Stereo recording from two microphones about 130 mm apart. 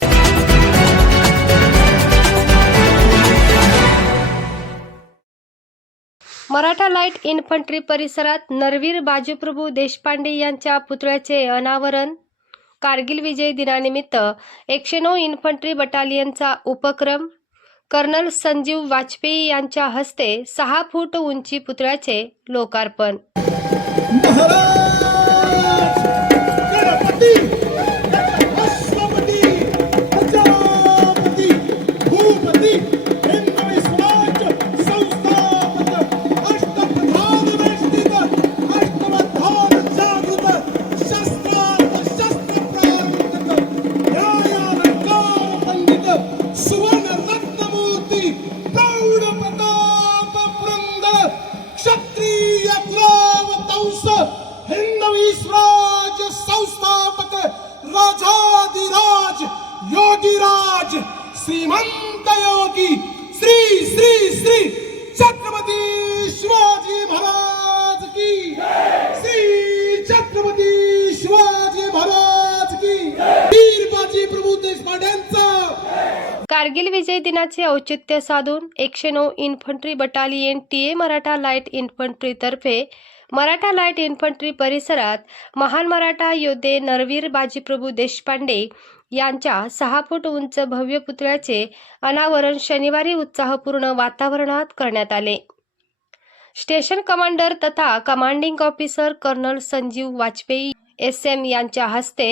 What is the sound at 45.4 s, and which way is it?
Music, 50° right (ahead or behind).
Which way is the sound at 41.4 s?
90° right.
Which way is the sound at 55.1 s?
35° right (ahead or behind).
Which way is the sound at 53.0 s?
90° right.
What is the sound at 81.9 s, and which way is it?
A woman's voice, 5° left (ahead or behind).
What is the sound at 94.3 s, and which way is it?
A woman's voice, 10° left (ahead or behind).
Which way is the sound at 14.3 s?
50° left (ahead or behind).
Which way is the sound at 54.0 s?
75° right (ahead or behind).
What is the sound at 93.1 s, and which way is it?
Speech, 50° left (ahead or behind).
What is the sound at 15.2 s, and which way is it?
A woman's voice, 10° left (ahead or behind).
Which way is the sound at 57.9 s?
25° right (ahead or behind).